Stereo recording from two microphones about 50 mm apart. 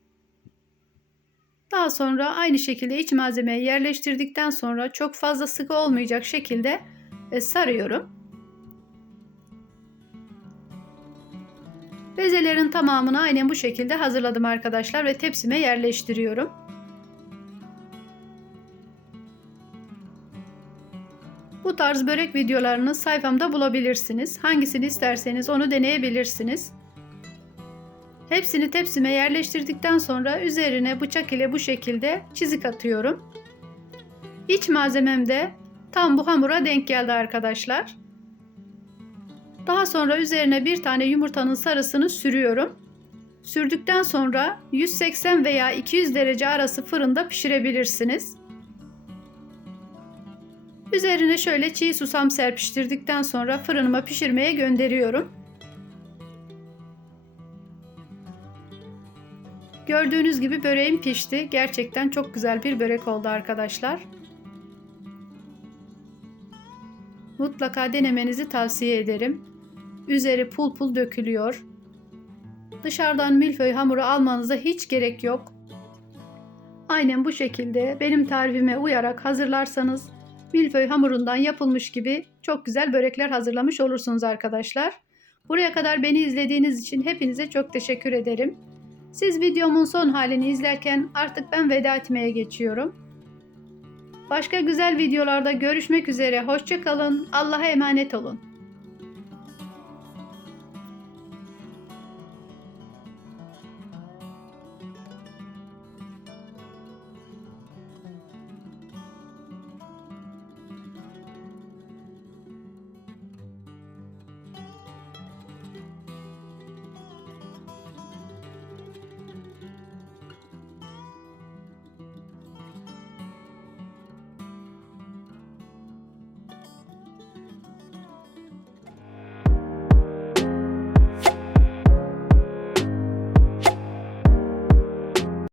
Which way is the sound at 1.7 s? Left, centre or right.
Left.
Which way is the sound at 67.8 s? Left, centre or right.
Left.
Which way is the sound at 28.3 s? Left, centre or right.
Left.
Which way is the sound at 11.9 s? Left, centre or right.
Left.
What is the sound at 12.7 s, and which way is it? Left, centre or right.
A woman's voice, left.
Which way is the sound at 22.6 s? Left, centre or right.
Left.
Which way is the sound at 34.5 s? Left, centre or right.
Left.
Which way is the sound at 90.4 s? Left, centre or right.
Left.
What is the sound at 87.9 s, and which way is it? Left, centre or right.
A woman's voice, left.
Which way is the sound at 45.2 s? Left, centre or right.
Left.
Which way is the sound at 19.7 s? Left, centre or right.
Left.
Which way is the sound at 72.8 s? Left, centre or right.
Left.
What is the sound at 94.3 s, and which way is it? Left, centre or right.
A woman's voice, left.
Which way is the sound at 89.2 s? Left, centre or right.
Left.